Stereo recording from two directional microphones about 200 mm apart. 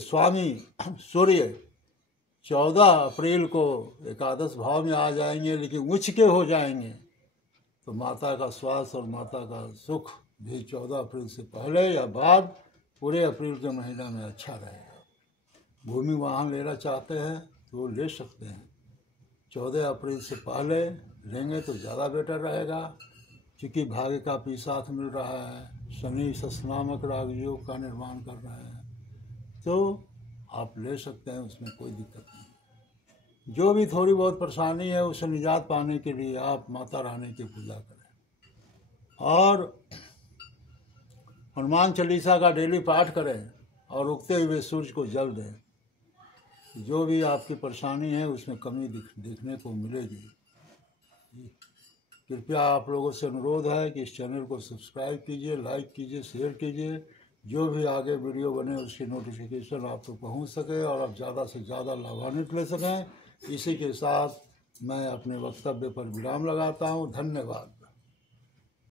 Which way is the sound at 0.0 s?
30° left (ahead or behind).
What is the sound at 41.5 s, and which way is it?
A man's voice, 35° left (ahead or behind).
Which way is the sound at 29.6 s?
35° left (ahead or behind).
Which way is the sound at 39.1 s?
30° left (ahead or behind).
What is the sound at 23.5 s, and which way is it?
A man's voice, 30° left (ahead or behind).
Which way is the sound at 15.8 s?
35° left (ahead or behind).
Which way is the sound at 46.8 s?
25° left (ahead or behind).